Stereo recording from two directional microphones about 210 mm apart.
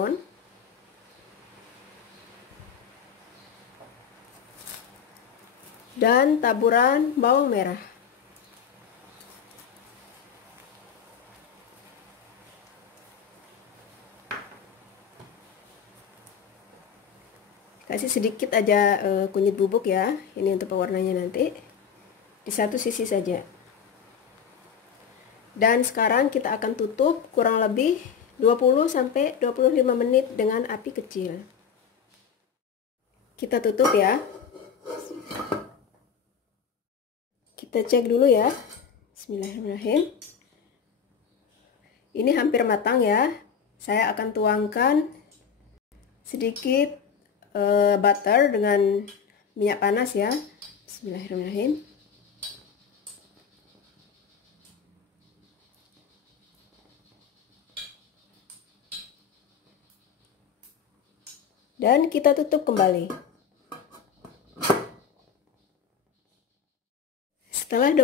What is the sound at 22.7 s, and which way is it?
Speech, 40° left (ahead or behind).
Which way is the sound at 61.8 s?
50° left (ahead or behind).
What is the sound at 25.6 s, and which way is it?
Speech, 45° left (ahead or behind).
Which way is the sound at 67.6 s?
40° left (ahead or behind).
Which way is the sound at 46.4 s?
50° left (ahead or behind).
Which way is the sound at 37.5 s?
45° left (ahead or behind).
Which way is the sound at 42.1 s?
50° left (ahead or behind).